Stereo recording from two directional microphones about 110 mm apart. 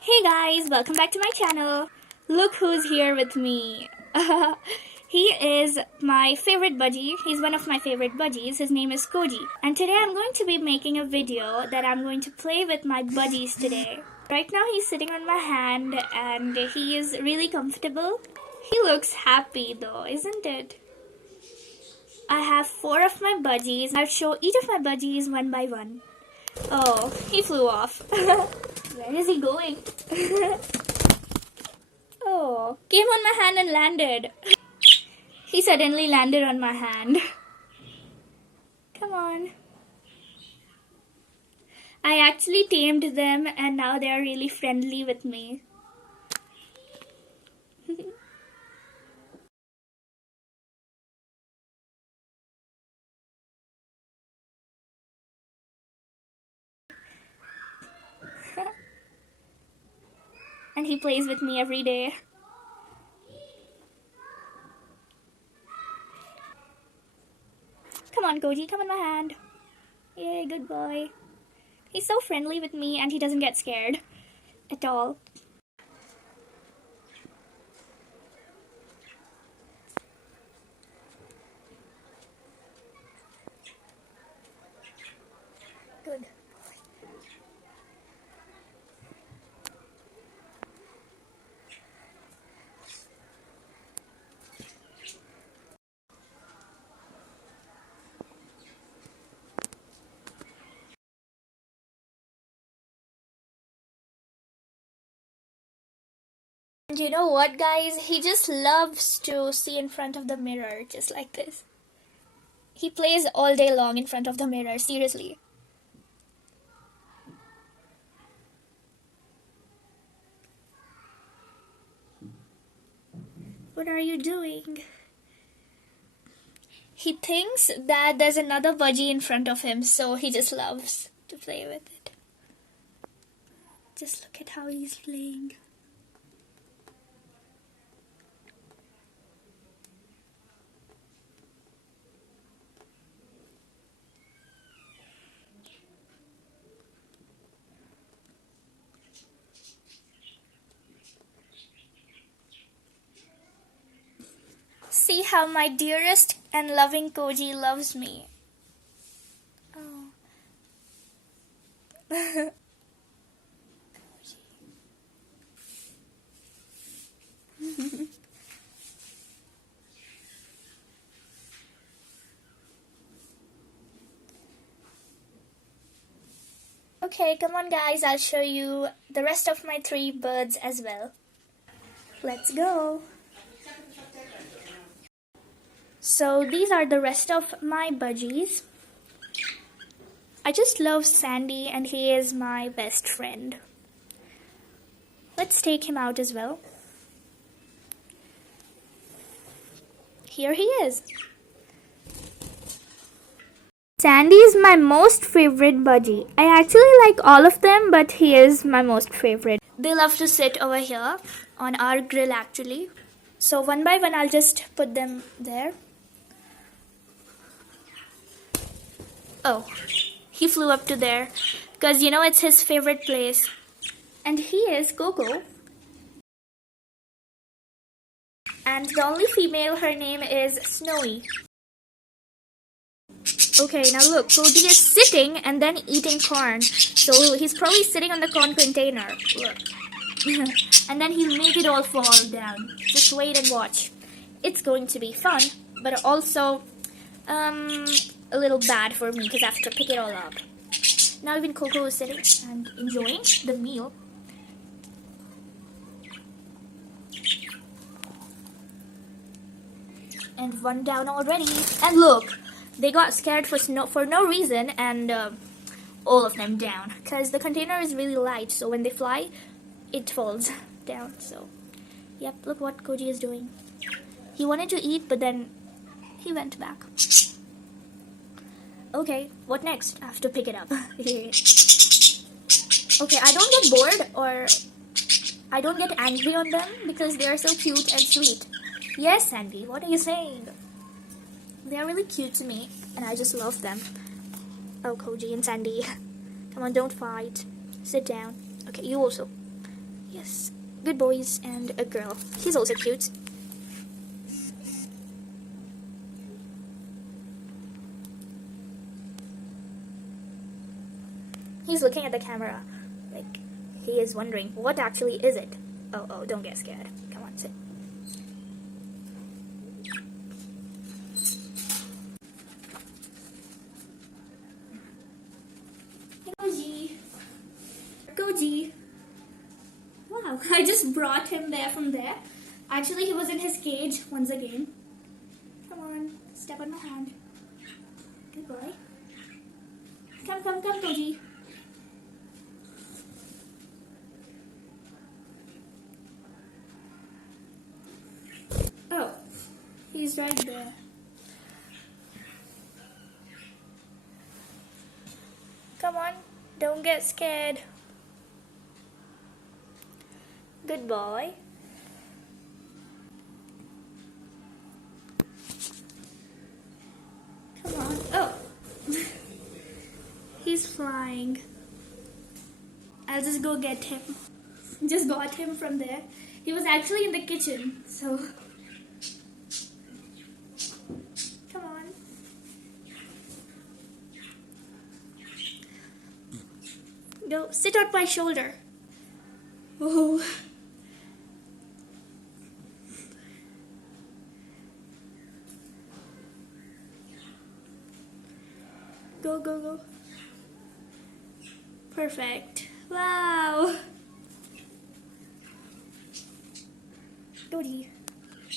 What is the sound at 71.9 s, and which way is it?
A woman's voice, 80° right.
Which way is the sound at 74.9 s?
20° left (ahead or behind).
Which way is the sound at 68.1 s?
90° right.